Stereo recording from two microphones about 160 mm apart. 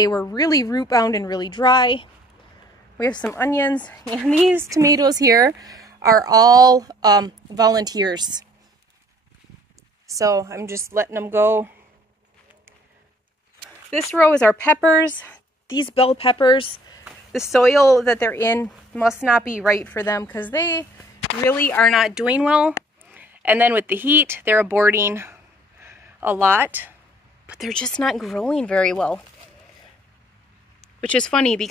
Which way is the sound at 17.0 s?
5° right (ahead or behind).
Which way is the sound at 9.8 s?
20° right (ahead or behind).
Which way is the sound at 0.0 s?
25° left (ahead or behind).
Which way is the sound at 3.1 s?
10° left (ahead or behind).